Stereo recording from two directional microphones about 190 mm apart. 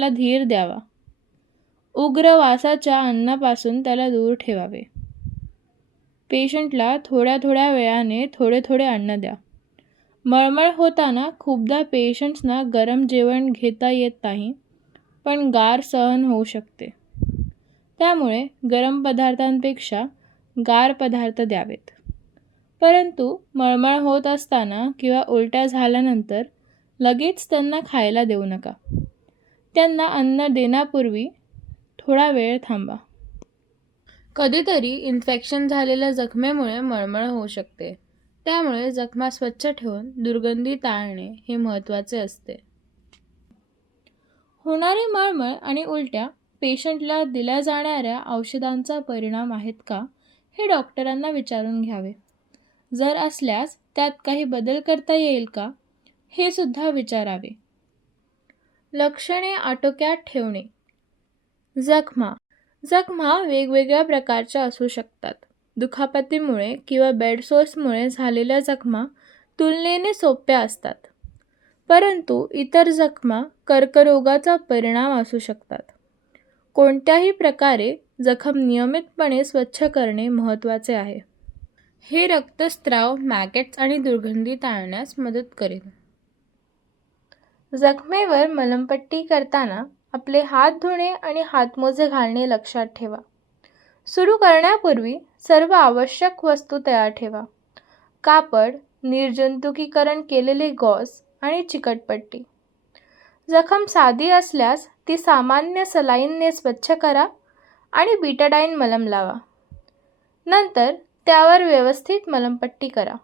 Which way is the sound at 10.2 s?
30° right (ahead or behind).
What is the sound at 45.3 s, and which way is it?
A woman's voice, 25° right (ahead or behind).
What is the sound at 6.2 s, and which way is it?
A woman's voice, 30° right (ahead or behind).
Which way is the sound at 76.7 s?
20° right (ahead or behind).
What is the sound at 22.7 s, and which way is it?
Speech, 30° right (ahead or behind).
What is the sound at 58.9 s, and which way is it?
A woman's voice, 25° right (ahead or behind).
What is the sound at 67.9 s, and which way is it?
Speech, 25° right (ahead or behind).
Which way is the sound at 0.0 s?
30° right (ahead or behind).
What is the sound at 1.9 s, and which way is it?
A woman's voice, 30° right (ahead or behind).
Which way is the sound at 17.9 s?
30° right (ahead or behind).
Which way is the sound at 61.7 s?
20° right (ahead or behind).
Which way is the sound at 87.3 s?
10° right (ahead or behind).